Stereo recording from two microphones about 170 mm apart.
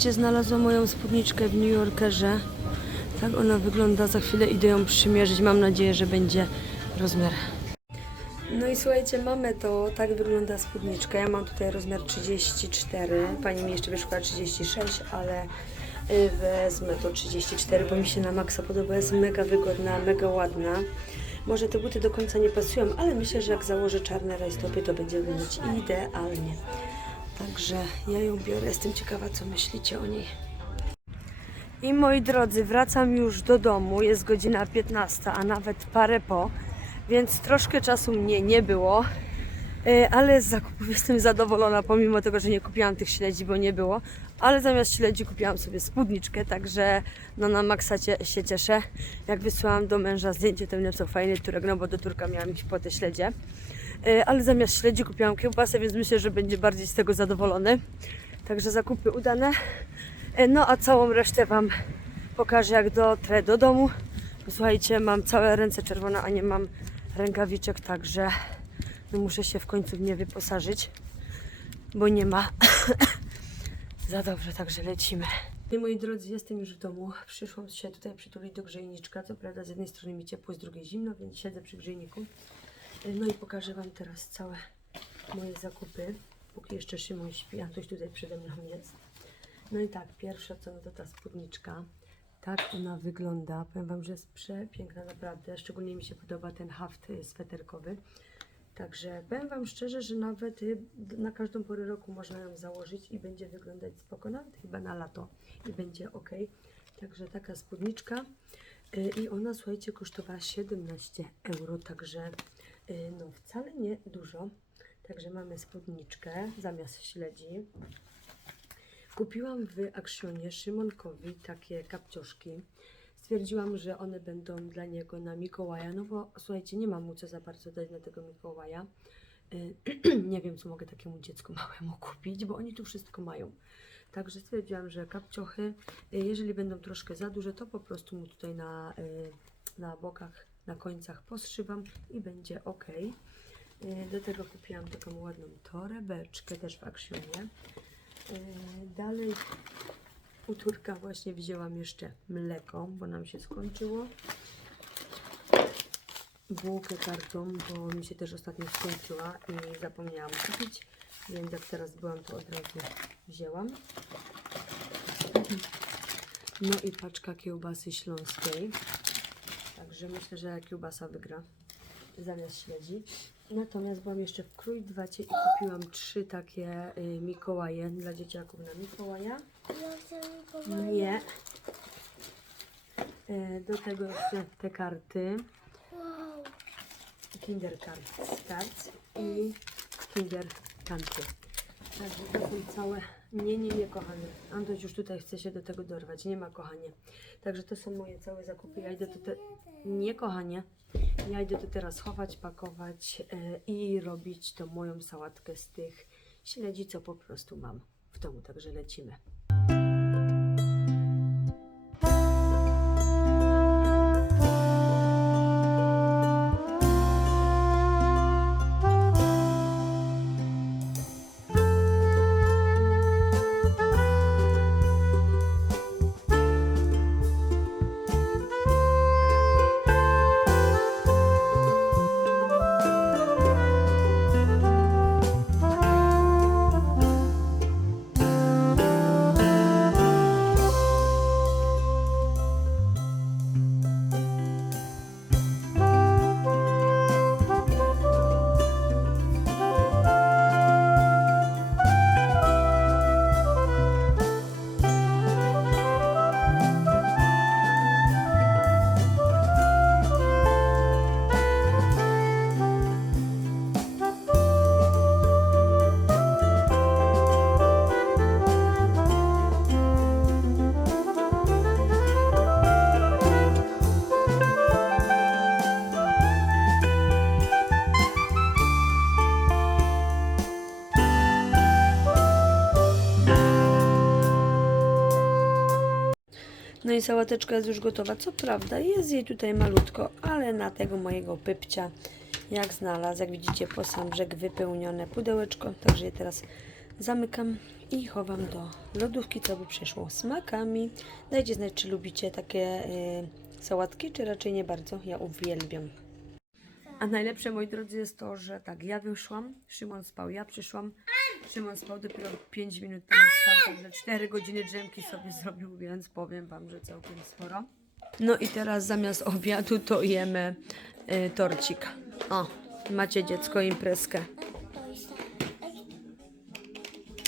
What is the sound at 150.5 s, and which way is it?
Speech, 10° left (ahead or behind).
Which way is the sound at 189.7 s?
15° left (ahead or behind).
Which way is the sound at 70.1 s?
20° left (ahead or behind).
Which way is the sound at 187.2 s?
35° left (ahead or behind).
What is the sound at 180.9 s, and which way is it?
Speech, 15° left (ahead or behind).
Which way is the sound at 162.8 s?
20° left (ahead or behind).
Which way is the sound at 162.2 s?
30° left (ahead or behind).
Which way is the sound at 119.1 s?
5° left (ahead or behind).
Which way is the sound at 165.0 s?
35° left (ahead or behind).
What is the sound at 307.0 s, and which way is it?
Speech, 10° left (ahead or behind).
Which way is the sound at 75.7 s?
5° left (ahead or behind).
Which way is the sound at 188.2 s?
15° left (ahead or behind).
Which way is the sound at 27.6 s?
Centre (ahead or behind).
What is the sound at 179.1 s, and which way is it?
Speech, 30° left (ahead or behind).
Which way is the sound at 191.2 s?
25° left (ahead or behind).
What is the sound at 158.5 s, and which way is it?
Speech, 15° left (ahead or behind).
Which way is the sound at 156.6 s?
20° left (ahead or behind).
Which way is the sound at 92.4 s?
15° right (ahead or behind).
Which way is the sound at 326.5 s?
40° right (ahead or behind).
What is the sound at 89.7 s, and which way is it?
Speech, 15° left (ahead or behind).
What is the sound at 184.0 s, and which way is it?
Speech, 15° right (ahead or behind).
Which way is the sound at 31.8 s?
15° left (ahead or behind).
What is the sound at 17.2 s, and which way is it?
Speech, 5° left (ahead or behind).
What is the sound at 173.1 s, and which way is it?
Speech, 30° left (ahead or behind).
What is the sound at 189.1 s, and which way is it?
Speech, 5° left (ahead or behind).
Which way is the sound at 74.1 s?
15° left (ahead or behind).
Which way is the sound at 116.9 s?
5° left (ahead or behind).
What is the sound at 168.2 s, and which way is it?
Speech, 25° left (ahead or behind).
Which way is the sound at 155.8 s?
35° left (ahead or behind).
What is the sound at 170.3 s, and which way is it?
Speech, 5° left (ahead or behind).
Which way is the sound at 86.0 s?
10° left (ahead or behind).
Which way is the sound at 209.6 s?
Centre (ahead or behind).